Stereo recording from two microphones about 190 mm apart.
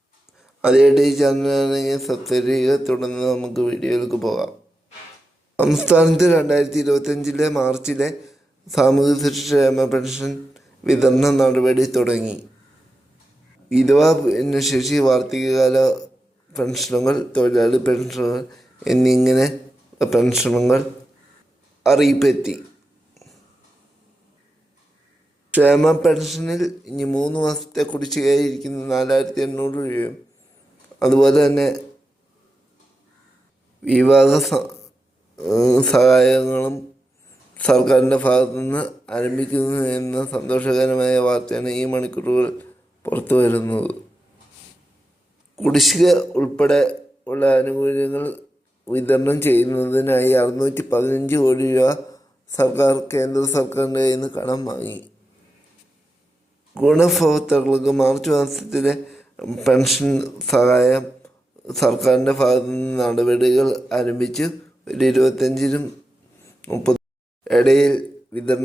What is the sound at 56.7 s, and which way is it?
A man's voice, 5° right (ahead or behind).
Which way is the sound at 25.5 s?
5° right (ahead or behind).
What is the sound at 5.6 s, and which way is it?
Speech, 5° right (ahead or behind).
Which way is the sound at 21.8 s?
Centre (ahead or behind).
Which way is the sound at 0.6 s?
5° right (ahead or behind).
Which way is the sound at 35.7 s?
5° left (ahead or behind).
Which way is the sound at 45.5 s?
Centre (ahead or behind).